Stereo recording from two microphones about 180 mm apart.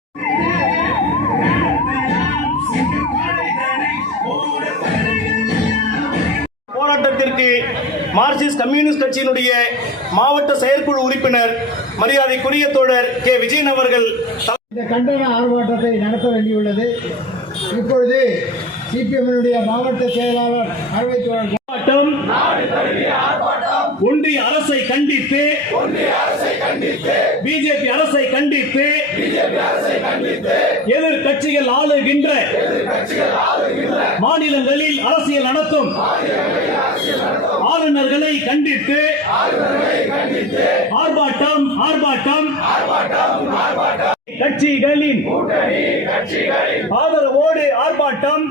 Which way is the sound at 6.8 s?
20° left (ahead or behind).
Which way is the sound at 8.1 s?
20° left (ahead or behind).